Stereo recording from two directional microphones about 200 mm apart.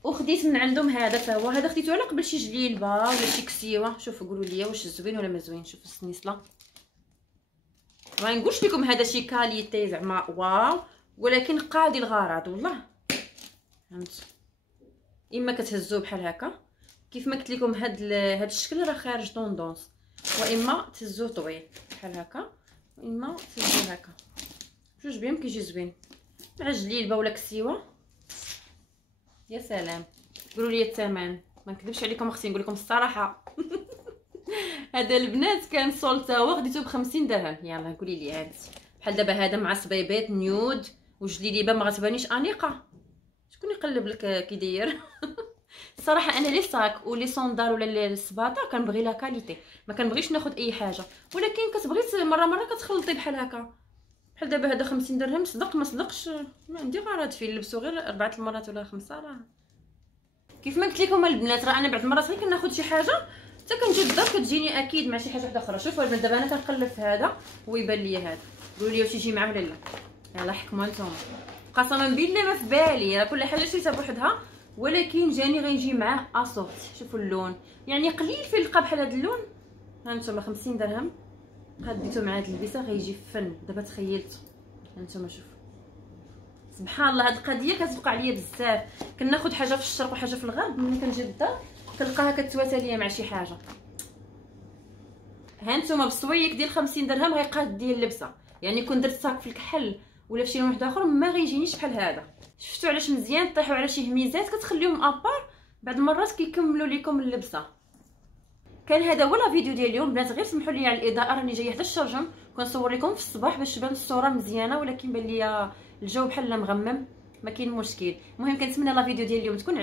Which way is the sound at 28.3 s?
5° right (ahead or behind).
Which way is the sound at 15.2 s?
Centre (ahead or behind).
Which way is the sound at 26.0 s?
15° right (ahead or behind).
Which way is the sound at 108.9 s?
10° right (ahead or behind).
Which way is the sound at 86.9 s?
10° right (ahead or behind).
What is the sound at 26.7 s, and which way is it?
A woman's voice, 5° right (ahead or behind).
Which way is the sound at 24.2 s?
5° right (ahead or behind).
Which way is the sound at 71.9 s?
10° right (ahead or behind).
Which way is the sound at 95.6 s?
10° right (ahead or behind).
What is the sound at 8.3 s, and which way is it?
Speech, 5° right (ahead or behind).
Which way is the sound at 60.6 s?
5° right (ahead or behind).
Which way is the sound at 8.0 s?
15° right (ahead or behind).